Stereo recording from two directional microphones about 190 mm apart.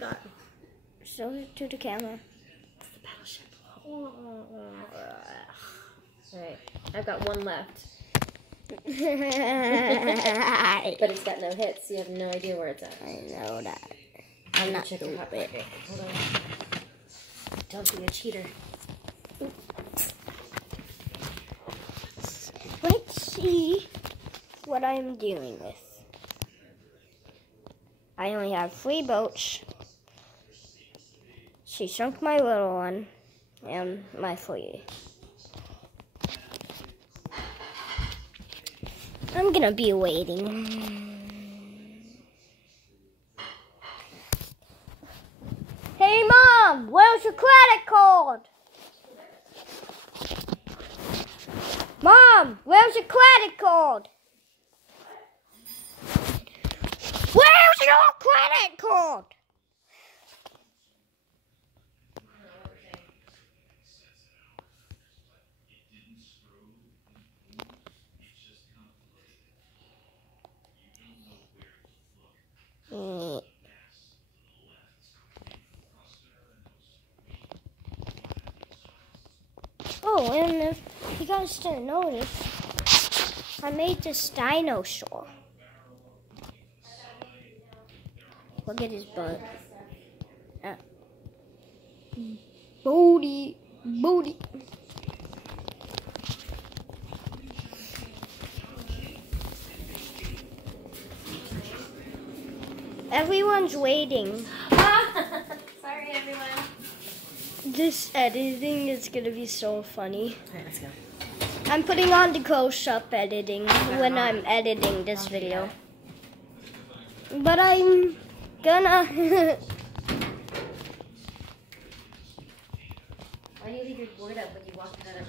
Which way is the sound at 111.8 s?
10° left (ahead or behind).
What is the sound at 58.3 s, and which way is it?
A child's voice, 25° right (ahead or behind).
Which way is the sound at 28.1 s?
5° left (ahead or behind).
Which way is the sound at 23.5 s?
40° right (ahead or behind).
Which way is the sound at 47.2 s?
5° right (ahead or behind).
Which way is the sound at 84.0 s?
5° left (ahead or behind).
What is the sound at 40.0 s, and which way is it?
Speech, 5° right (ahead or behind).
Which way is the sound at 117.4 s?
15° left (ahead or behind).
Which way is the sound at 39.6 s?
25° right (ahead or behind).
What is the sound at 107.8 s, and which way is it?
Speech, centre (ahead or behind).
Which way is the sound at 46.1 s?
5° left (ahead or behind).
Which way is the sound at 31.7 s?
10° left (ahead or behind).